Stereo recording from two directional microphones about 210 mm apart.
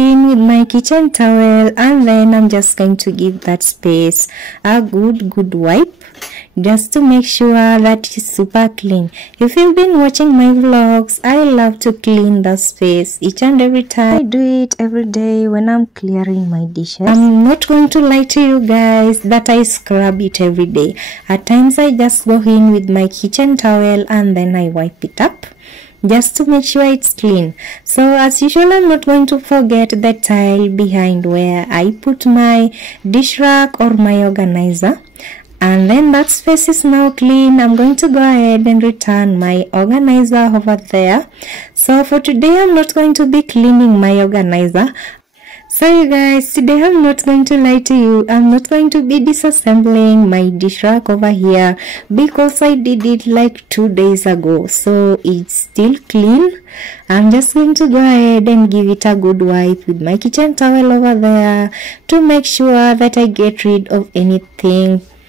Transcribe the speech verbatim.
in with my kitchen towel, and then I'm just going to give that space a good good wipe just to make sure that it's super clean. If you've been watching my vlogs, I love to clean the space each and every time. I do it every day when I'm clearing my dishes. I'm not going to lie to you guys that I scrub it every day. At times I just go in with my kitchen towel and then I wipe it up just to make sure it's clean. So as usual, I'm not going to forget the tile behind where I put my dish rack or my organizer. And then that space is now clean. I'm going to go ahead and return my organizer over there. So for today, I'm not going to be cleaning my organizer. So you guys, today I'm not going to lie to you. I'm not going to be disassembling my dish rack over here because I did it like two days ago. So it's still clean. I'm just going to go ahead and give it a good wipe with my kitchen towel over there to make sure that I get rid of anything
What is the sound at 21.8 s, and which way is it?
Speech, 35° right (ahead or behind).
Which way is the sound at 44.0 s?
35° right (ahead or behind).